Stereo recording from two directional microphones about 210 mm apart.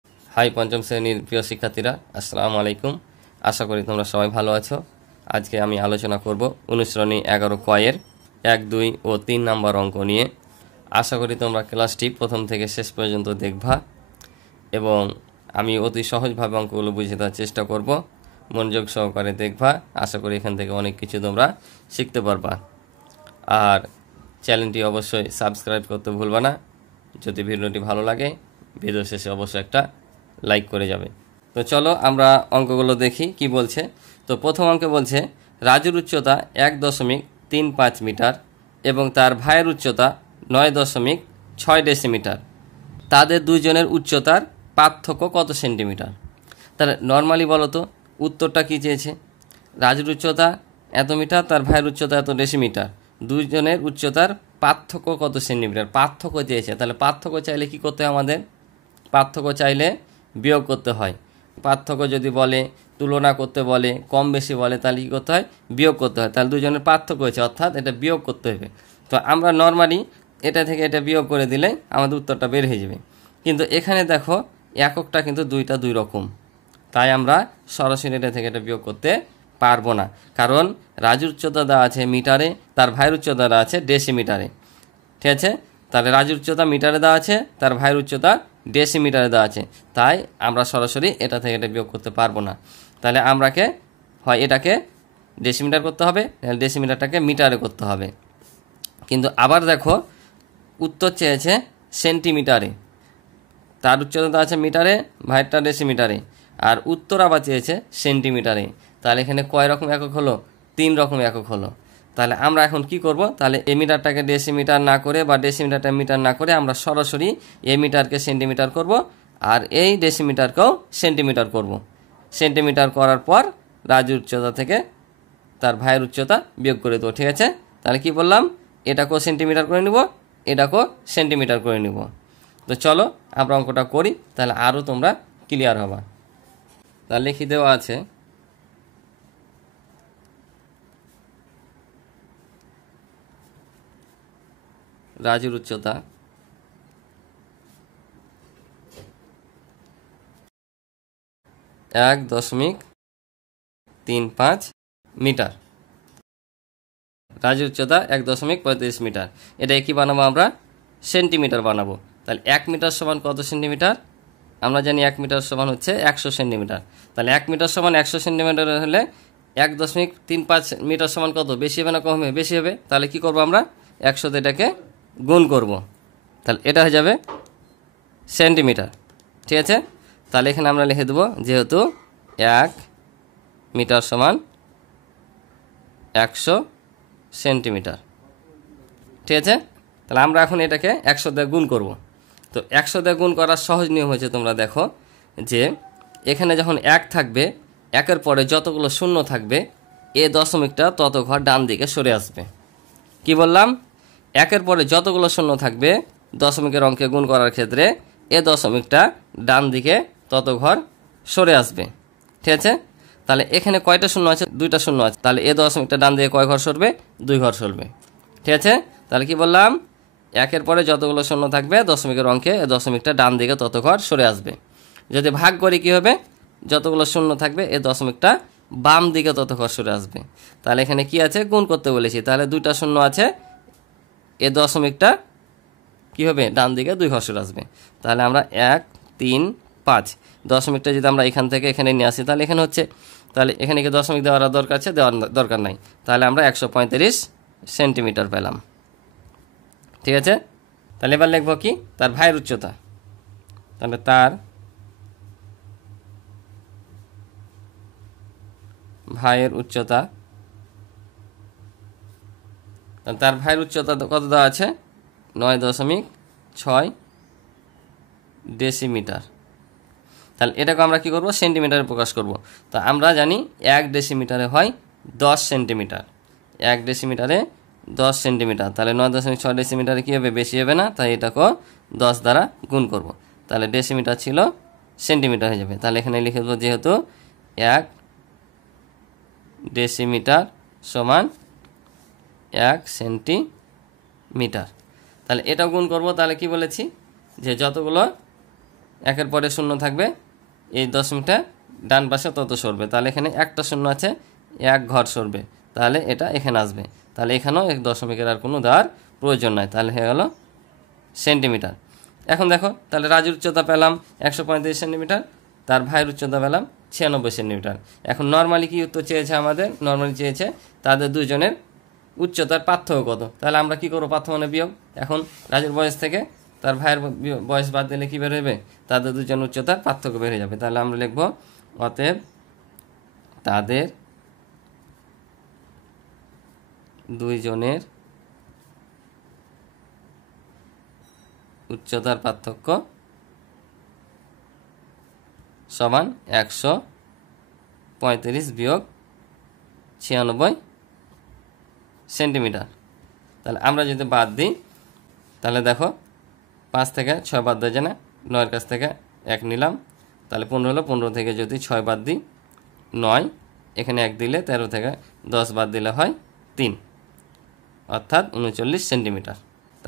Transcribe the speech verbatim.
High পঞ্চম শ্রেণীর প্রিয় শিক্ষার্থীরা, আসসালামু আলাইকুম। আশা করি তোমরা সবাই ভালো আছো। আজকে আমি আলোচনা করব অনুসরণী এগারো কয়ের এক দুই ও তিন নম্বর অঙ্ক নিয়ে। আশা করি তোমরা ক্লাসটি প্রথম থেকে শেষ পর্যন্ত দেখবা এবং আমি অতি সহজভাবে অঙ্কগুলো বুঝে দেওয়ার চেষ্টা করব। মনোযোগ সহকারে দেখবা, আশা করি এখান থেকে অনেক কিছু তোমরা শিখতে পারবা। আর চ্যানেলটি অবশ্যই সাবস্ক্রাইব করতে ভুলবা না। যদি ভিডিওটি ভালো লাগে ভিডিও শেষে অবশ্যই একটা লাইক করে যাবে। তো চলো আমরা অঙ্কগুলো দেখি কি বলছে। তো প্রথম অঙ্কে বলছে রাজুর উচ্চতা এক দশমিক তিন পাঁচ মিটার এবং তার ভাইয়ের উচ্চতা নয় দশমিক ছয় ডেসিমিটার। তাদের দুইজনের উচ্চতার পার্থক্য কত সেন্টিমিটার? তাহলে নর্মালি বলো তো উত্তরটা কী চেয়েছে? রাজুর উচ্চতা এত মিটার, তার ভাইয়ের উচ্চতা এত ডেসিমিটার, দুইজনের উচ্চতার পার্থক্য কত সেন্টিমিটার। পার্থক্য চেয়েছে, তাহলে পার্থক্য চাইলে কি করতে হয় আমাদের? পার্থক্য চাইলে বিয়োগ করতে হয়। পার্থক্য যদি বলে, তুলনা করতে বলে, কম বেশি বলে, তাহলে কী করতে হয়? বিয়োগ করতে হয়। তাহলে দুজনের পার্থক্য হয়েছে, অর্থাৎ এটা বিয়োগ করতে হবে। তো আমরা নর্মালি এটা থেকে এটা বিয়োগ করে দিলে আমাদের উত্তরটা বের হয়ে যাবে। কিন্তু এখানে দেখো এককটা কিন্তু দুইটা দুই রকম, তাই আমরা সরাসরি এটা থেকে এটা বিয়োগ করতে পারবো না। কারণ রাজুর উচ্চতা দেওয়া আছে মিটারে, তার ভাইয়ের উচ্চতা দেওয়া আছে ডেসিমিটারে। ঠিক আছে, তাহলে রাজুর উচ্চতা মিটারে দেওয়া আছে, তার ভাইয়ের উচ্চতা ডেসিমিটারে দেওয়া আছে, তাই আমরা সরাসরি এটা থেকে এটা বিয়োগ করতে পারবো না। তাহলে আমরাকে হয় এটাকে ডেসিমিটার করতে হবে, তাহলে ডেসিমিটারটাকে মিটারে করতে হবে। কিন্তু আবার দেখো উত্তর চেয়েছে সেন্টিমিটারে, তার উচ্চতা দেওয়া আছে মিটারে, ভাইয়েরটা ডেসিমিটারে, আর উত্তর আবার চেয়েছে সেন্টিমিটারে। তাহলে এখানে কয় রকম একক হলো? তিন রকম একক হলো। তাহলে আমরা এখন কি করব? তাহলে এ মিটারটাকে ডেসিমিটার না করে বা ডেসিমিটারটা মিটার না করে আমরা সরাসরি এ মিটারকে সেন্টিমিটার করব আর এই ডেসিমিটারকেও সেন্টিমিটার করব। সেন্টিমিটার করার পর রাজুর উচ্চতা থেকে তার ভাইয়ের উচ্চতা বিয়োগ করে দেবো। ঠিক আছে, তাহলে কি বললাম? এটাকেও সেন্টিমিটার করে নিব, এটাকেও সেন্টিমিটার করে নিব। তো চলো আমরা অঙ্কটা করি, তাহলে আরও তোমরা ক্লিয়ার হবা। তাহলে লিখে দেওয়া আছে রাজুর উচ্চতা এক দশমিক তিন পাঁচ মিটার। রাজুর উচ্চতা এক দশমিক পঁয়ত্রিশ মিটার। এটা কি বানাবো? আমরা সেন্টিমিটার বানাবো। তাহলে এক মিটার সমান কত সেন্টিমিটার? আমরা জানি এক মিটার সমান হচ্ছে একশো সেন্টিমিটার। তাহলে এক মিটার সমান একশো সেন্টিমিটার হলে এক দশমিক তিন পাঁচ মিটার সমান কত? বেশি হবে না কম হবে? বেশি হবে। তাহলে কি করবো আমরা? একশোতে এটাকে গুণ করব, তাহলে এটা হয়ে যাবে সেন্টিমিটার। ঠিক আছে, তাহলে এখানে আমরা লিখে দেবো যেহেতু এক মিটার সমান একশো সেন্টিমিটার। ঠিক আছে, তাহলে আমরা এখন এটাকে একশো দিয়ে গুণ করব। তো একশো দিয়ে গুণ করার সহজ নিয়ম হয়েছে, তোমরা দেখো যে এখানে যখন এক থাকবে, একের পরে যতগুলো শূন্য থাকবে এ দশমিকটা তত ঘর ডান দিকে সরে আসবে। কি বললাম? একের পরে যতগুলো শূন্য থাকবে দশমিকের অঙ্কে গুণ করার ক্ষেত্রে এ দশমিকটা ডান দিকে তত ঘর সরে আসবে। ঠিক আছে, তাহলে এখানে কয়টা শূন্য আছে? দুইটা শূন্য আছে, তাহলে এ দশমিকটা ডান দিকে কয় ঘর সরবে? দুই ঘর সরবে। ঠিক আছে, তাহলে কি বললাম? একের পরে যতগুলো শূন্য থাকবে দশমিকের অঙ্কে এ দশমিকটা ডান দিকে তত ঘর সরে আসবে। যদি ভাগ করি কি হবে? যতগুলো শূন্য থাকবে এ দশমিকটা বাম দিকে তত ঘর সরে আসবে। তাহলে এখানে কি আছে? গুণ করতে বলেছি, তাহলে দুইটা শূন্য আছে, এ দশমিকটা কি হবে? ডান দিকে দুই ঘর সরে আসবে। তাহলে আমরা এক তিন পাঁচ দশমিকটা যদি আমরা এখান থেকে এখানে নিয়ে আসি তাহলে এখানে হচ্ছে, তাহলে এখানে কি দশমিক দেওয়ার দরকার আছে? দেওয়ার দরকার নাই। তাহলে আমরা একশো পঁয়ত্রিশ সেন্টিমিটার পেলাম। ঠিক আছে, তাহলে এবার লিখব কি? তার ভাইয়ের উচ্চতা। তাহলে তার ভাইয়ের উচ্চতা, তার ভাইয়ের উচ্চতা কত দেওয়া আছে? নয় দশমিক ছয় ডেসিমিটার। তাহলে এটাকে আমরা কি করব? সেন্টিমিটারে প্রকাশ করব। তো আমরা জানি এক ডেসিমিটারে হয় দশ সেন্টিমিটার, এক ডেসিমিটারে দশ সেন্টিমিটার। তাহলে নয় দশমিক ছয় ডেসিমিটারে কী হবে? বেশি হবে না, তাই এটাকেও দশ দ্বারা গুণ করব। তাহলে ডেসিমিটার ছিল সেন্টিমিটার হয়ে যাবে। তাহলে এখানে লিখে দেবো যেহেতু এক ডেসিমিটার সমান এক সেন্টিমিটার। তাহলে এটাও গুণ করব। তাহলে কি বলেছি? যে যতগুলো একের পরে শূন্য থাকবে এই দশমিকটা ডান পাশে তত সরবে। তাহলে এখানে একটা শূন্য আছে, এক ঘর সরবে, তাহলে এটা এখানে আসবে। তাহলে এখানেও এক দশমিকের আর কোনো দেওয়ার প্রয়োজন নাই, তাহলে হয়ে গেল সেন্টিমিটার। এখন দেখো, তাহলে রাজুর উচ্চতা পেলাম একশো পঁয়ত্রিশ সেন্টিমিটার, তার ভাইয়ের উচ্চতা পেলাম ছিয়ানব্বই সেন্টিমিটার। এখন নর্মালি কি উত্তর চেয়েছে আমাদের? নর্মালি চেয়েছে তাদের দুজনের উচ্চতার পার্থক্য কত। তাহলে আমরা কি করবো? পার্থক্য মানে বিয়োগ। এখন রাজুর বয়স থেকে তার ভাইয়ের বয়স বাদ দিলে কী বের হবে? তাদের দুজন উচ্চতার পার্থক্য বের হয়ে যাবে। তাহলে আমরা লিখব অতএব তাদের দুইজনের উচ্চতার পার্থক্য সমান একশো পঁয়ত্রিশ বিয়োগ ছিয়ানব্বই সেন্টিমিটার। তাহলে আমরা যদি বাদ দিই তাহলে দেখো পাঁচ থেকে ছয় বাদ দেয় না, নয়ের কাছ থেকে এক নিলাম, তাহলে পনেরো হলো। পনেরো থেকে যদি ছয় বাদ দিই নয়, এখানে এক দিলে তেরো থেকে দশ বাদ দিলে হয় তিন, অর্থাৎ উনচল্লিশ সেন্টিমিটার।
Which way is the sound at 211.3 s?
90° right.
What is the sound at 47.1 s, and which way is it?
Speech, 90° right.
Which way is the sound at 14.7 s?
65° right (ahead or behind).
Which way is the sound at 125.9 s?
60° right (ahead or behind).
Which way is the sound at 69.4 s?
90° right.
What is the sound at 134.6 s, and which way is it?
Speech, 55° right (ahead or behind).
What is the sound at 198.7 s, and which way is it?
Speech, 90° right.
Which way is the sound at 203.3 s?
45° right (ahead or behind).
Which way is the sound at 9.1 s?
65° right (ahead or behind).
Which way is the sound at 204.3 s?
90° right.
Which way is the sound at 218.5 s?
90° right.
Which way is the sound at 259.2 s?
55° right (ahead or behind).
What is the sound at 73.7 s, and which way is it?
Speech, 90° right.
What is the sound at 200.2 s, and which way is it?
Speech, 45° right (ahead or behind).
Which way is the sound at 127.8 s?
80° right.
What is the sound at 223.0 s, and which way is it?
Speech, 90° right.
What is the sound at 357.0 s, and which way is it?
Speech, 45° right (ahead or behind).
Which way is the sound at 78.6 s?
65° right (ahead or behind).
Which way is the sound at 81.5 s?
80° right.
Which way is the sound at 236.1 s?
90° right.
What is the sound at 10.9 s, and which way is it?
Speech, 60° right (ahead or behind).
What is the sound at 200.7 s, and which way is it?
Speech, 90° right.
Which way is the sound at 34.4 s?
90° right.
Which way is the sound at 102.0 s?
65° right (ahead or behind).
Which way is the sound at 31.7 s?
90° right.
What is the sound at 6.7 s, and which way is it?
Speech, 85° right.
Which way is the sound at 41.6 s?
85° right.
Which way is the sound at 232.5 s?
50° right (ahead or behind).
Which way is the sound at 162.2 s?
55° right (ahead or behind).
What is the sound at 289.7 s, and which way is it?
Speech, 50° right (ahead or behind).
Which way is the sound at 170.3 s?
90° right.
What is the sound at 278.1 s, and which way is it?
Speech, 50° right (ahead or behind).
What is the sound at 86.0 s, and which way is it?
Speech, 80° right.